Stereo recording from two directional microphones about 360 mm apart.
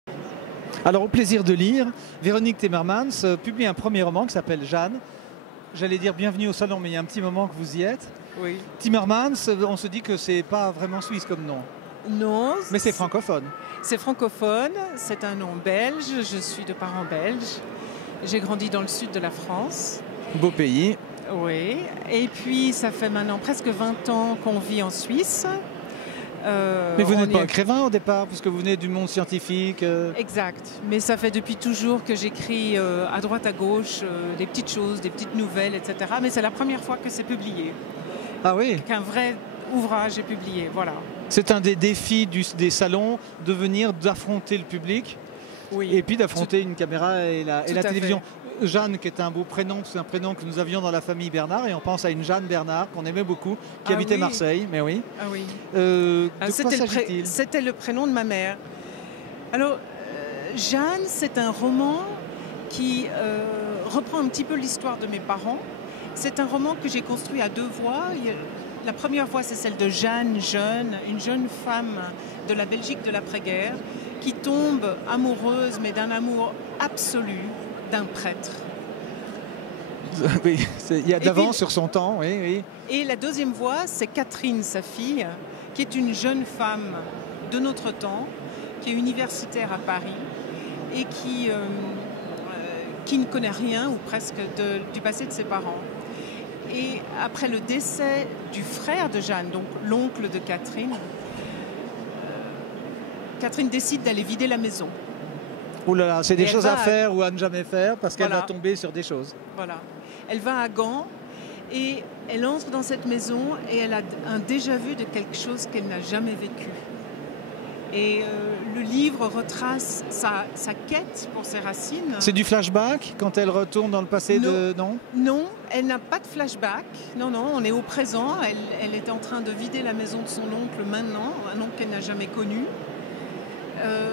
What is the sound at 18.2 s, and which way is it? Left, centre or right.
Speech, left.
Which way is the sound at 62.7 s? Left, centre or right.
Left.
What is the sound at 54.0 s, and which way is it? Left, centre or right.
Speech, right.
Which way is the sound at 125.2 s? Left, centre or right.
Left.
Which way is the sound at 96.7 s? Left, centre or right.
Left.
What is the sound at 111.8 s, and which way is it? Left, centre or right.
Speech, left.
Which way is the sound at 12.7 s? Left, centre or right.
Right.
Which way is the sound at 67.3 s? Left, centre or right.
Left.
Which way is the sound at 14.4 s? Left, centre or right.
Left.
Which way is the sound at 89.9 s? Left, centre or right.
Left.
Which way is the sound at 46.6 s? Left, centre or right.
Right.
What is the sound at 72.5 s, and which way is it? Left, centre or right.
Speech, left.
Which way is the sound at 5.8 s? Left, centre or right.
Right.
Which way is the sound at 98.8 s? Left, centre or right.
Left.